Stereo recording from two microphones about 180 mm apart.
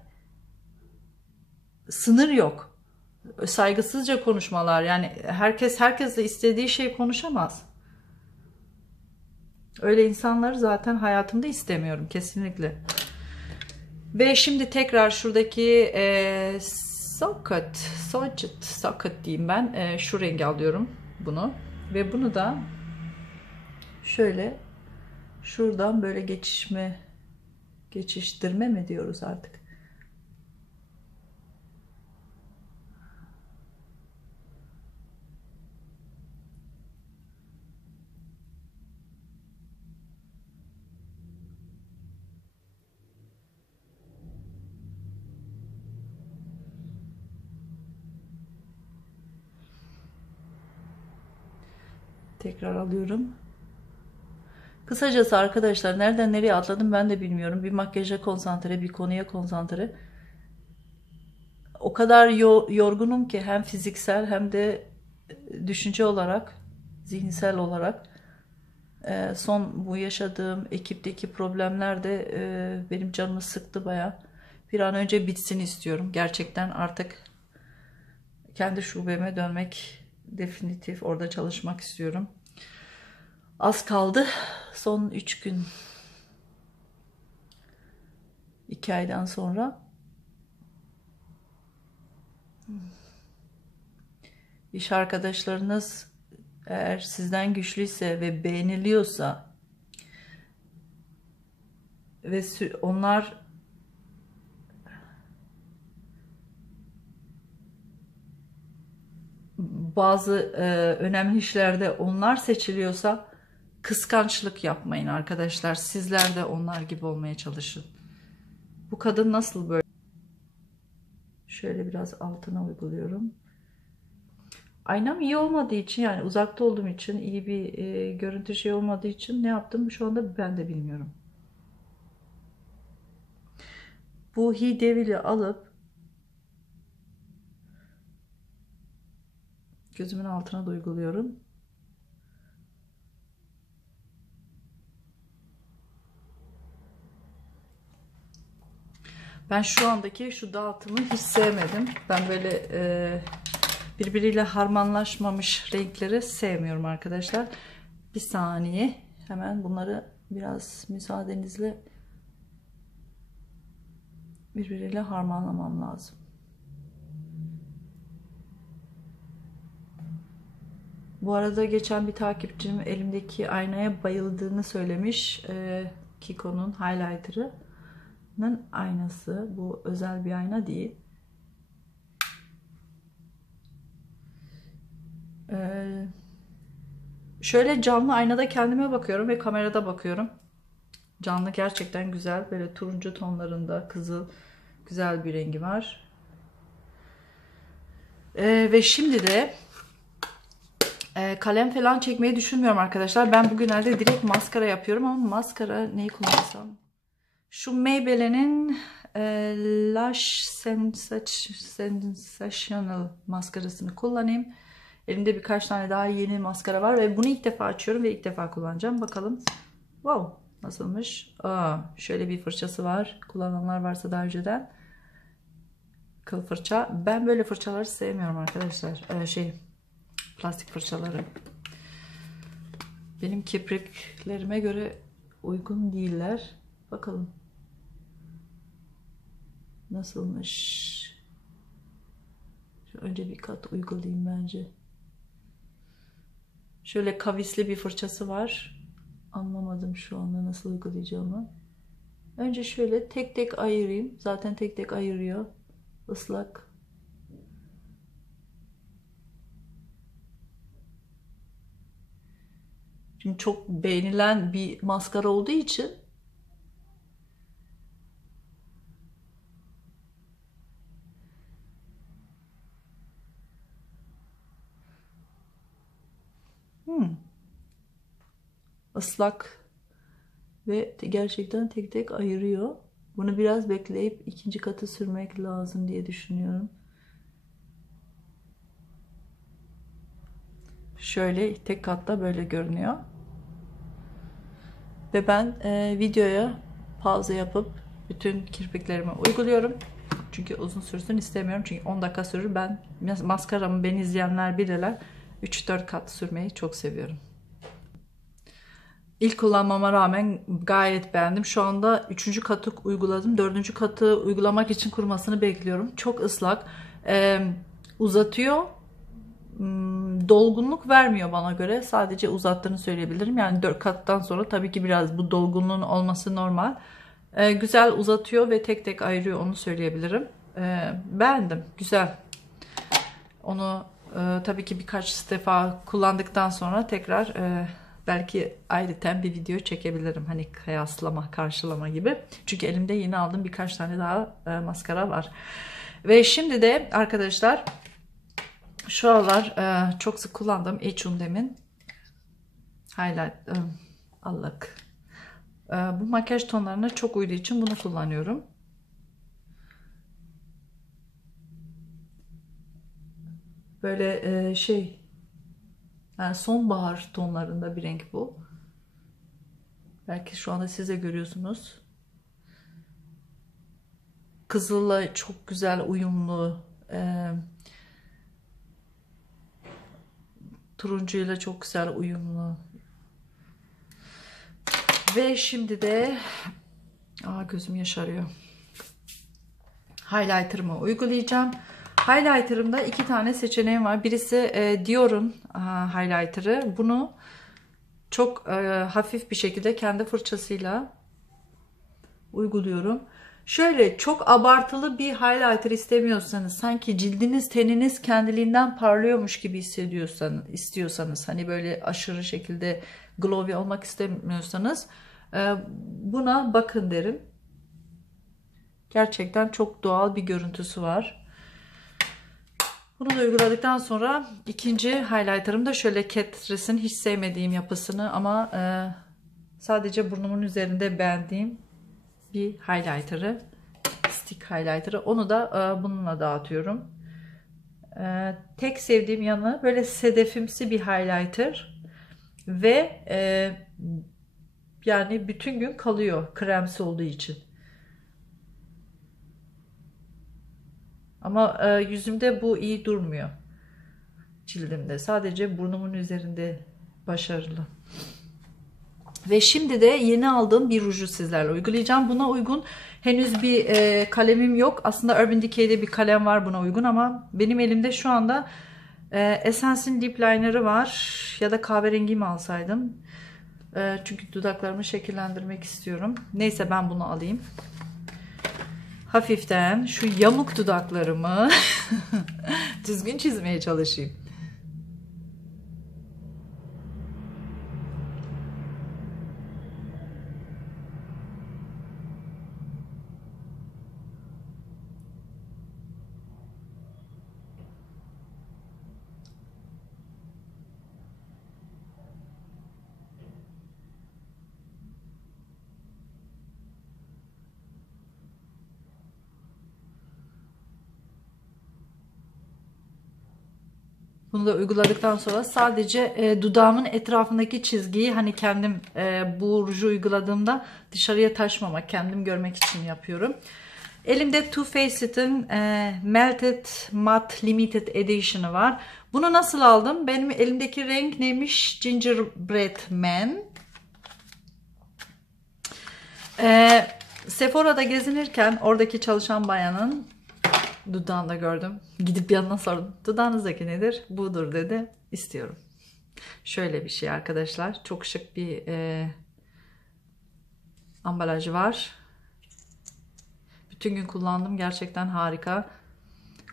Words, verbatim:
sınır yok. Saygısızca konuşmalar, yani herkes herkesle istediği şey konuşamaz. Öyle insanları zaten hayatımda istemiyorum kesinlikle. Ve şimdi tekrar şuradaki e, socket, socket, socket diyeyim ben. E, şu rengi alıyorum bunu. Ve bunu da şöyle şuradan böyle geçişme, geçiştirme mi diyoruz artık? Tekrar alıyorum. Kısacası arkadaşlar, nereden nereye atladım ben de bilmiyorum. Bir makyaja konsantre, bir konuya konsantre. O kadar yorgunum ki hem fiziksel hem de düşünce olarak, zihinsel olarak. Son bu yaşadığım ekipteki problemler de benim canımı sıktı bayağı. Bir an önce bitsin istiyorum. Gerçekten artık kendi şubeme dönmek, definitif orada çalışmak istiyorum. Az kaldı. Son üç gün. iki aydan sonra. İş arkadaşlarınız eğer sizden güçlüyse ve beğeniliyorsa ve onlar bazı e, önemli işlerde onlar seçiliyorsa kıskançlık yapmayın arkadaşlar. Sizler de onlar gibi olmaya çalışın. Bu kadın nasıl böyle? Şöyle biraz altına uyguluyorum. Aynam iyi olmadığı için, yani uzakta olduğum için, iyi bir e, görüntü şey olmadığı için ne yaptım şu anda ben de bilmiyorum. Bu He Devil'i alıp gözümün altına da uyguluyorum. Ben şu andaki şu dağıtımı hiç sevmedim. Ben böyle e, birbiriyle harmanlaşmamış renkleri sevmiyorum arkadaşlar. Bir saniye. Hemen bunları biraz müsaadenizle birbiriyle harmanlamam lazım. Bu arada geçen bir takipçim elimdeki aynaya bayıldığını söylemiş. E, Kiko'nun highlighter'ının aynası. Bu özel bir ayna değil. E, şöyle canlı aynada kendime bakıyorum ve kamerada bakıyorum. Canlı gerçekten güzel. Böyle turuncu tonlarında kızıl güzel bir rengi var. E, ve şimdi de E, kalem falan çekmeyi düşünmüyorum arkadaşlar. Ben bugünlerde direkt maskara yapıyorum ama maskara neyi kullansam? Şu Maybelline'in e, Lash Sensational maskarasını kullanayım. Elimde birkaç tane daha yeni maskara var ve bunu ilk defa açıyorum ve ilk defa kullanacağım. Bakalım. Wow, nasılmış? Aa, şöyle bir fırçası var. Kullananlar varsa daha önceden. Kıl fırça. Ben böyle fırçaları sevmiyorum arkadaşlar. Ee, şey... Plastik fırçaları. Benim kipriklerime göre uygun değiller. Bakalım. Nasılmış? Şu önce bir kat uygulayayım bence. Şöyle kavisli bir fırçası var. Anlamadım şu anda nasıl uygulayacağımı. Önce şöyle tek tek ayırayım. Zaten tek tek ayırıyor. Islak. Şimdi çok beğenilen bir maskara olduğu için hmm. ıslak ve gerçekten tek tek ayırıyor. Bunu biraz bekleyip ikinci katı sürmek lazım diye düşünüyorum. Şöyle tek katta böyle görünüyor. Ve ben e, videoya pauza yapıp bütün kirpiklerimi uyguluyorum. Çünkü uzun sürsün istemiyorum. Çünkü on dakika sürür. Ben maskaramı beni izleyenler bilirler. üç dört kat sürmeyi çok seviyorum. İlk kullanmama rağmen gayet beğendim. Şu anda üçüncü katı uyguladım. dördüncü katı uygulamak için kurumasını bekliyorum. Çok ıslak. Ee, uzatıyor. Dolgunluk vermiyor bana göre. Sadece uzattığını söyleyebilirim. Yani dört kattan sonra tabii ki biraz bu dolgunluğun olması normal. Ee, güzel uzatıyor ve tek tek ayırıyor, onu söyleyebilirim. Ee, beğendim. Güzel. Onu e, tabii ki birkaç defa kullandıktan sonra tekrar e, belki ayrıca bir video çekebilirim. Hani kıyaslama, karşılama gibi. Çünkü elimde yeni aldım birkaç tane daha e, maskara var. Ve şimdi de arkadaşlar şu aralar e, çok sık kullandığım H and M'in highlight e, allık. E, bu makyaj tonlarına çok uyduğu için bunu kullanıyorum. Böyle e, şey yani sonbahar tonlarında bir renk bu. Belki şu anda siz de görüyorsunuz. Kızılla çok güzel uyumlu. E, turuncuyla çok güzel uyumlu. Ve şimdi de aa, gözüm yaşarıyor. Highlighter'ımı uygulayacağım. Highlighter'ımda iki tane seçeneğim var. Birisi e, Dior'un e, highlighter'ı. Bunu çok e, hafif bir şekilde kendi fırçasıyla uyguluyorum. Şöyle çok abartılı bir highlighter istemiyorsanız, sanki cildiniz, teniniz kendiliğinden parlıyormuş gibi hissediyorsanız, istiyorsanız, hani böyle aşırı şekilde glowy olmak istemiyorsanız e, buna bakın derim. Gerçekten çok doğal bir görüntüsü var. Bunu da uyguladıktan sonra ikinci highlighter'ım da şöyle Catrice'in hiç sevmediğim yapısını ama e, sadece burnumun üzerinde beğendiğim bir highlighter'ı, stick highlighter'ı. Onu da e, bununla dağıtıyorum. E, tek sevdiğim yanı böyle sedefimsi bir highlighter ve e, yani bütün gün kalıyor kremsi olduğu için. Ama e, yüzümde bu iyi durmuyor. Cildimde. Sadece burnumun üzerinde başarılı. Ve şimdi de yeni aldığım bir ruju sizlerle uygulayacağım. Buna uygun henüz bir e, kalemim yok. Aslında Urban Decay'de bir kalem var buna uygun ama benim elimde şu anda e, Essence'in lip liner'ı var. Ya da kahverengi mi alsaydım? E, çünkü dudaklarımı şekillendirmek istiyorum. Neyse ben bunu alayım. Hafiften şu yamuk dudaklarımı düzgün çizmeye çalışayım. Bunu da uyguladıktan sonra sadece e, dudağımın etrafındaki çizgiyi hani kendim e, bu ruju uyguladığımda dışarıya taşmamak, kendim görmek için yapıyorum. Elimde Too Faced'in e, Melted Matte Limited Edition'ı var. Bunu nasıl aldım? Benim elimdeki renk neymiş? Gingerbread Man. E, Sephora'da gezinirken oradaki çalışan bayanın dudağında gördüm. Gidip yanına sordum. Dudağınızdaki nedir? Budur dedi. İstiyorum. Şöyle bir şey arkadaşlar. Çok şık bir e, ambalajı var. Bütün gün kullandım. Gerçekten harika.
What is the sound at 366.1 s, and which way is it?
Speech, 15° left (ahead or behind).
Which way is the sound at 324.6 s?
10° left (ahead or behind).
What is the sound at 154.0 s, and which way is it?
Speech, 5° left (ahead or behind).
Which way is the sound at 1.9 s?
Centre (ahead or behind).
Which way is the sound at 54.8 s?
5° left (ahead or behind).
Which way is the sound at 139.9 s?
Centre (ahead or behind).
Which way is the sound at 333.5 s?
Centre (ahead or behind).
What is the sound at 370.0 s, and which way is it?
Speech, 5° right (ahead or behind).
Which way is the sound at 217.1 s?
10° right (ahead or behind).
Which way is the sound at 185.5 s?
5° right (ahead or behind).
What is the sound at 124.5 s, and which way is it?
Speech, 5° left (ahead or behind).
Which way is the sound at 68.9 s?
5° left (ahead or behind).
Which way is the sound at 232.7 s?
5° right (ahead or behind).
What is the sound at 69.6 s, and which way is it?
Speech, 5° left (ahead or behind).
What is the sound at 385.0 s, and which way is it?
Speech, 5° right (ahead or behind).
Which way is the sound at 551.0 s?
Centre (ahead or behind).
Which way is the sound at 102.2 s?
10° left (ahead or behind).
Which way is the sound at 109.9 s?
5° left (ahead or behind).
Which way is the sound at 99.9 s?
5° left (ahead or behind).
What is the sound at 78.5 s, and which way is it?
Speech, 5° left (ahead or behind).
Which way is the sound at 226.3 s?
Centre (ahead or behind).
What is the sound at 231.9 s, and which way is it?
Music, 5° right (ahead or behind).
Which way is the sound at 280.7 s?
Centre (ahead or behind).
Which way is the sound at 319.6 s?
5° left (ahead or behind).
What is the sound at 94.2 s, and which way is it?
Speech, 5° left (ahead or behind).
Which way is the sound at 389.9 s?
10° right (ahead or behind).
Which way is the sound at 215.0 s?
10° right (ahead or behind).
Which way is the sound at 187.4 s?
Centre (ahead or behind).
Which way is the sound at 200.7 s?
5° right (ahead or behind).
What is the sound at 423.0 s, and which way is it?
Speech, 10° right (ahead or behind).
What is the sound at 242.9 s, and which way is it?
Speech, 5° left (ahead or behind).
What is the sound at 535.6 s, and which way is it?
Speech, centre (ahead or behind).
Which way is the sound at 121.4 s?
5° left (ahead or behind).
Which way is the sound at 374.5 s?
Centre (ahead or behind).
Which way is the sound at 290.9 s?
5° left (ahead or behind).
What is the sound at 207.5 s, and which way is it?
Speech, centre (ahead or behind).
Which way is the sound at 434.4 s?
5° right (ahead or behind).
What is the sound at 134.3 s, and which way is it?
Speech, centre (ahead or behind).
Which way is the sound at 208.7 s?
Centre (ahead or behind).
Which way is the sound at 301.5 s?
Centre (ahead or behind).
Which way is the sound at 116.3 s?
Centre (ahead or behind).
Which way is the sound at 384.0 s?
Centre (ahead or behind).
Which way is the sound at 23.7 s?
15° left (ahead or behind).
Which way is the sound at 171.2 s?
5° left (ahead or behind).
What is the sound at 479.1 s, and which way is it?
Speech, centre (ahead or behind).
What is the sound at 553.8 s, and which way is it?
Speech, centre (ahead or behind).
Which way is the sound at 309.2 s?
Centre (ahead or behind).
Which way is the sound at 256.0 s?
5° left (ahead or behind).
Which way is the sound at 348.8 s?
5° right (ahead or behind).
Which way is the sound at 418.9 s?
10° left (ahead or behind).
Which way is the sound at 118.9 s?
5° left (ahead or behind).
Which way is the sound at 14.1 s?
5° left (ahead or behind).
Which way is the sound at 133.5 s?
Centre (ahead or behind).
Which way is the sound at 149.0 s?
5° left (ahead or behind).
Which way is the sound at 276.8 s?
5° left (ahead or behind).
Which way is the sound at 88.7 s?
5° left (ahead or behind).